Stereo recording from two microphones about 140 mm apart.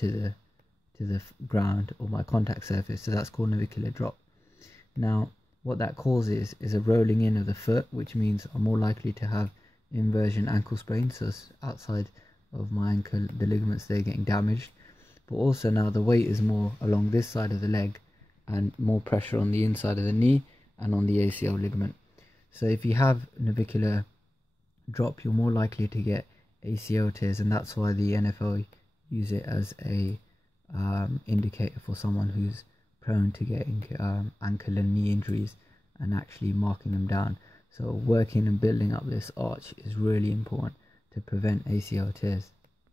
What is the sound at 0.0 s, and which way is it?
Speech, 20° left (ahead or behind).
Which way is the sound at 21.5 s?
20° left (ahead or behind).